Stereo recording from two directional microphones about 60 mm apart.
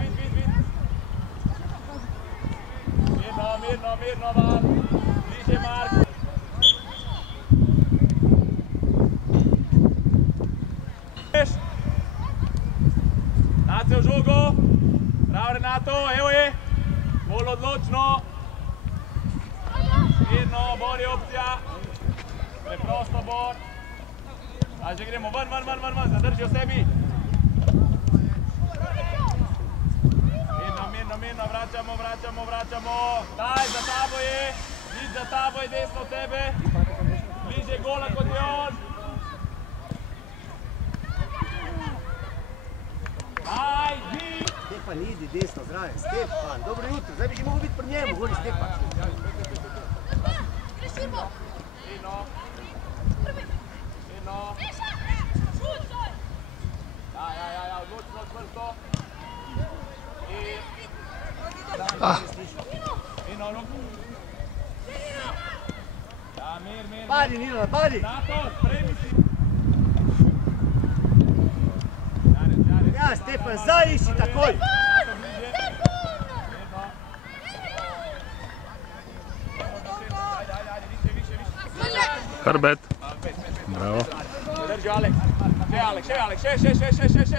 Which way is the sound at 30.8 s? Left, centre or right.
Left.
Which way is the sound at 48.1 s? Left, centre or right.
Centre.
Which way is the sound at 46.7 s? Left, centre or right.
Right.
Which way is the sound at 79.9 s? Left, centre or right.
Right.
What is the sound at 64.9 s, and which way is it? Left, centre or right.
Boat, centre.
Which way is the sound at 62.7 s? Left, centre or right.
Centre.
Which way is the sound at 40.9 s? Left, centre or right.
Centre.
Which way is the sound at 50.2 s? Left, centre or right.
Centre.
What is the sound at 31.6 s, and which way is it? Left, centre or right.
Speech, centre.